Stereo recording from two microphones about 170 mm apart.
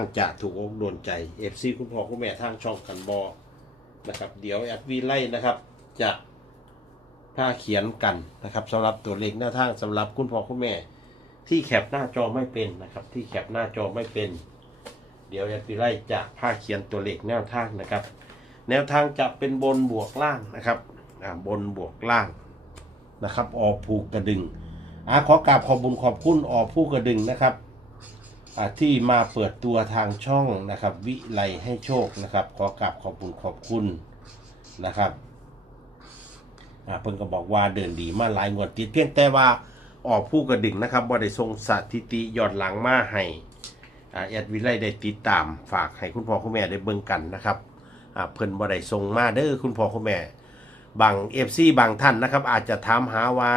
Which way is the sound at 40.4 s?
15° left (ahead or behind).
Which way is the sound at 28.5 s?
30° right (ahead or behind).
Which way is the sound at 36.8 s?
35° right (ahead or behind).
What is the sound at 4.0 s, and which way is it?
Speech, 40° left (ahead or behind).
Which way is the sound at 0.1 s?
35° left (ahead or behind).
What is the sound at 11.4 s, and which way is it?
Speech, 20° left (ahead or behind).